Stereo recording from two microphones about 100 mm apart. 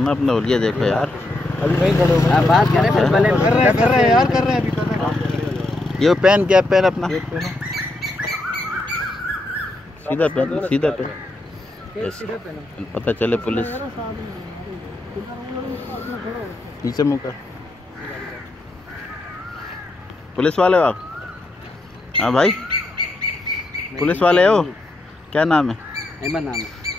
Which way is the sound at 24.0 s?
15° left (ahead or behind).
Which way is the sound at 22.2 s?
5° left (ahead or behind).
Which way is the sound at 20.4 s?
10° left (ahead or behind).